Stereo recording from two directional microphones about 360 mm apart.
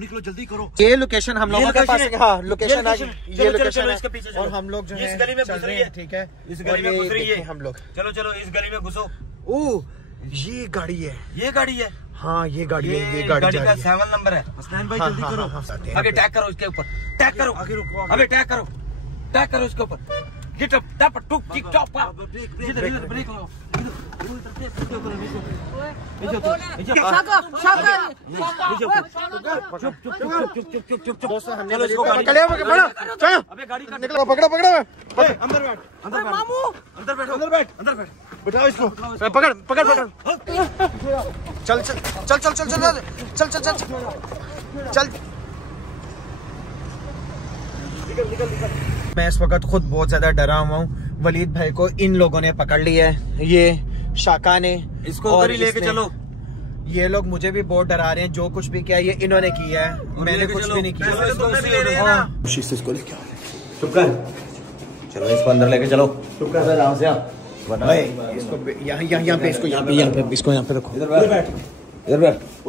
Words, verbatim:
निकलो जल्दी करो। ये लोकेशन हम लोगों के पास, हाँ लोकेशन आ गई, ये लोकेशन है और हम लोग जो है इस गली में घुस रही है, ठीक है इस गली में घुस रही है हम लोग। चलो चलो इस गली में घुसो। ओह ये गाड़ी है, ये गाड़ी है, हाँ ये गाड़ी है, ये गाड़ी का सेवन नंबर है। हसनैन भाई जल्दी करो, आगे टैग करो इसके ऊपर, टैग करो, आगे रुको, अबे टैग करो, टैग करो इसके ऊपर, गिट अप टप टुक टिक टॉप इधर इधर ब्रेक लो, पकड़ो पकड़ो अंदर बैठ, अंदर मामू अंदर बैठो, अंदर बैठ, अंदर बैठ, बिठाओ इसको, पकड़ पकड़ पकड़, चल चल चल चल चल चल चल चल चल निकल निकल निकल। मैं इस वक्त खुद बहुत ज्यादा डरा हुआ हूँ। वलीद भाई को इन लोगों ने पकड़ लिया है, ये शाका ने, इसको और लेके चलो। ये लोग मुझे भी बहुत डरा रहे हैं, जो कुछ भी किया ये इन्होंने किया है, मैंने कुछ भी नहीं किया। चुप कर, चलो इसको अंदर लेके चलो, चुप कर आराम से। इसको यहाँ यहाँ पे इसको यहाँ पे यहाँ पे इसको यहाँ पे रखो, इधर बैठ, इधर बैठ।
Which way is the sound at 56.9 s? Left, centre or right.
Centre.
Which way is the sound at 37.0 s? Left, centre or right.
Centre.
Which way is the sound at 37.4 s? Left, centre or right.
Centre.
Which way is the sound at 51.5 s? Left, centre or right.
Centre.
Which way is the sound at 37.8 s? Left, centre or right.
Left.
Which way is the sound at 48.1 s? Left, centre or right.
Left.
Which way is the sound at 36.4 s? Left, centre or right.
Centre.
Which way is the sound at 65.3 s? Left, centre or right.
Centre.